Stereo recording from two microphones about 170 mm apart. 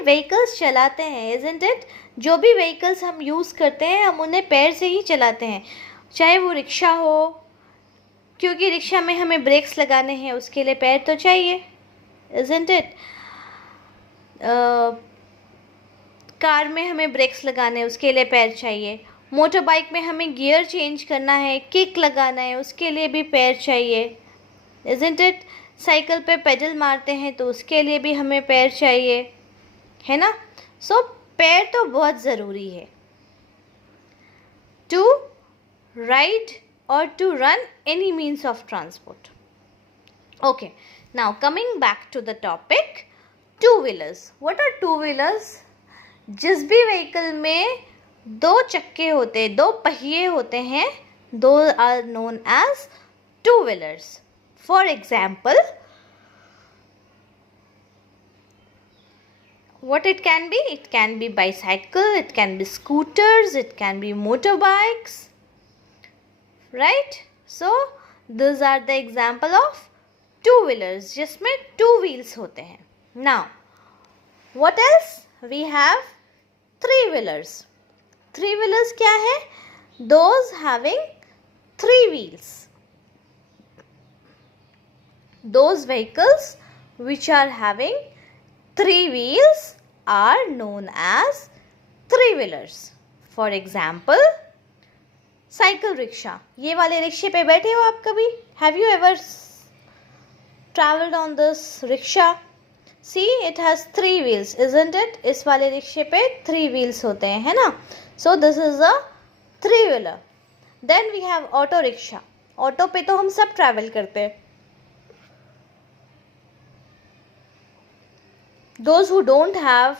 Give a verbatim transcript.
Vehicles चलाते हैं, isn't it? जो भी व्हीकल्स हम यूज़ करते हैं हम उन्हें पैर से ही चलाते हैं, चाहे वो रिक्शा हो, क्योंकि रिक्शा में हमें ब्रेक्स लगाने हैं, उसके लिए पैर तो चाहिए, इज़न्ट इट? कार में हमें ब्रेक्स लगाने हैं, उसके लिए पैर चाहिए। मोटर बाइक में हमें गियर चेंज करना है, किक लगाना है, उसके लिए भी पैर चाहिए, इज़न्ट इट? साइकिल पे पेडल मारते हैं तो उसके लिए भी हमें पैर चाहिए, है ना? सो so, पैर तो बहुत ज़रूरी है टू राइड और to run any means of transport. Okay, now coming back to the topic, two wheelers. What are two wheelers? जिस भी व्हीकल में दो चक्के होते हैं, दो पहिए होते हैं, दो are known as two wheelers. For example, what it can be? It can be bicycle, it can be scooters, it can be motorbikes, right? So these are the example of two wheelers जिसमें two wheels होते हैं. Now what else? We have three wheelers. Three wheelers क्या है? Those having three wheels. Those vehicles which are having three wheels are known as three wheelers. For example, cycle rickshaw. ये वाले रिक्शे पे बैठे हो आप कभी? Have you ever traveled on this rickshaw? See, it has three wheels, isn't it? इस वाले रिक्शे पे three wheels होते हैं, है ना? So this is a three wheeler. Then we have auto rickshaw. Auto पे तो हम सब ट्रैवल करते हैं. Those who don't have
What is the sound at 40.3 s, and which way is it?
A child's voice, 25° left (ahead or behind).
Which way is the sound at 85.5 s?
20° left (ahead or behind).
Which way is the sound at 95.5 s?
25° left (ahead or behind).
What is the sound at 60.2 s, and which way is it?
A woman's voice, 25° left (ahead or behind).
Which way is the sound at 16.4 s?
30° left (ahead or behind).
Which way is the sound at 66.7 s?
25° left (ahead or behind).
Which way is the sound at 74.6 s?
20° left (ahead or behind).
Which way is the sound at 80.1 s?
20° left (ahead or behind).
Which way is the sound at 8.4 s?
30° left (ahead or behind).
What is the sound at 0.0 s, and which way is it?
A woman's voice, 30° left (ahead or behind).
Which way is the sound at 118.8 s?
20° left (ahead or behind).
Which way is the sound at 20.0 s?
25° left (ahead or behind).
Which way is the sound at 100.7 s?
25° left (ahead or behind).